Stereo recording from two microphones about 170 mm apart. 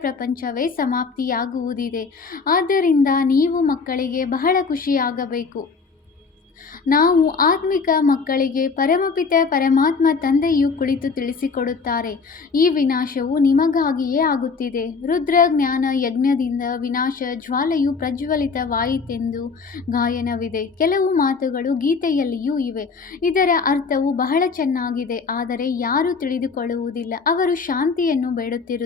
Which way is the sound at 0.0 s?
55° left (ahead or behind).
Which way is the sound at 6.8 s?
55° left (ahead or behind).